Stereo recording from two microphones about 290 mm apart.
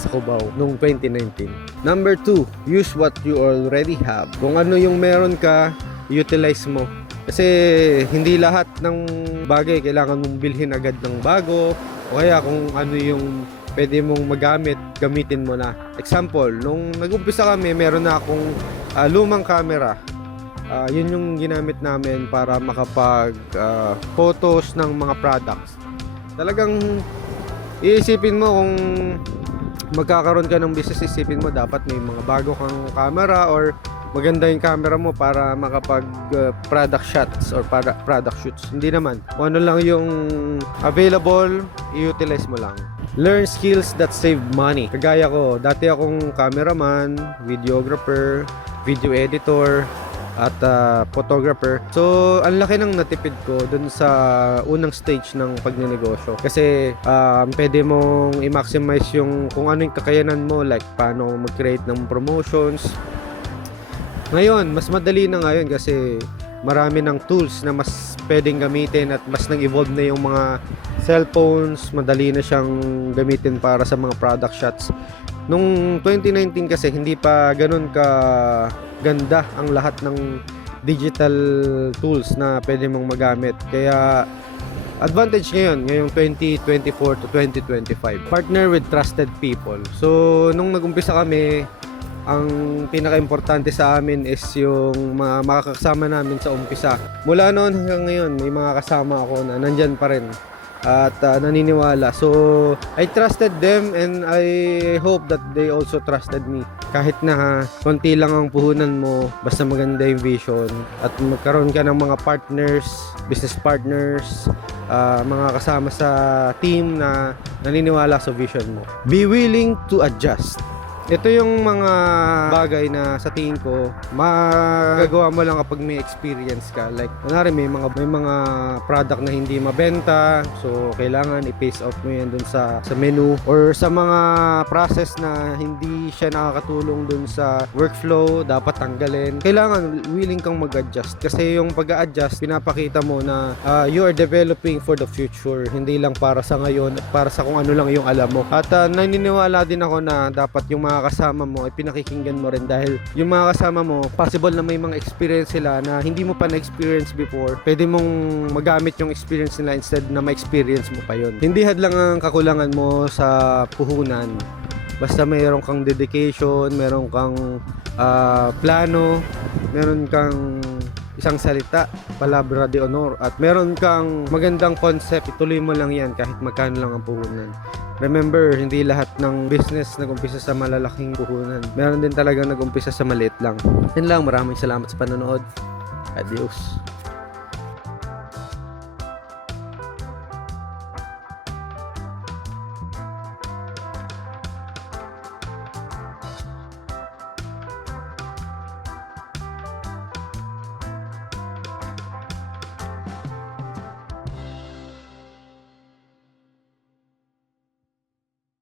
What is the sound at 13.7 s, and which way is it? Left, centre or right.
Speech, left.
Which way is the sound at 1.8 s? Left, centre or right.
Left.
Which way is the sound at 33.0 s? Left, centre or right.
Left.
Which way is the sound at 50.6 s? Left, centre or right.
Left.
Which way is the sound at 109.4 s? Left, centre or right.
Left.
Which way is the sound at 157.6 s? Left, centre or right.
Left.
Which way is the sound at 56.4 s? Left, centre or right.
Left.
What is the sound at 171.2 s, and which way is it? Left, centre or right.
Speech, left.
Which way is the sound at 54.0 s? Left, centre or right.
Left.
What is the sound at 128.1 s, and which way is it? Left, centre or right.
Speech, left.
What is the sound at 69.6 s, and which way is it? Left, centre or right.
Speech, left.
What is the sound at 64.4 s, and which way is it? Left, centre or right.
Speech, left.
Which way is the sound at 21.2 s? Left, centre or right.
Left.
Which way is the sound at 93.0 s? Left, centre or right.
Left.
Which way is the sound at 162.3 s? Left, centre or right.
Left.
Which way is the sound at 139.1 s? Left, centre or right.
Left.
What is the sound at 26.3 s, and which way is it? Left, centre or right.
Speech, left.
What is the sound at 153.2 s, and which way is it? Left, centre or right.
Speech, left.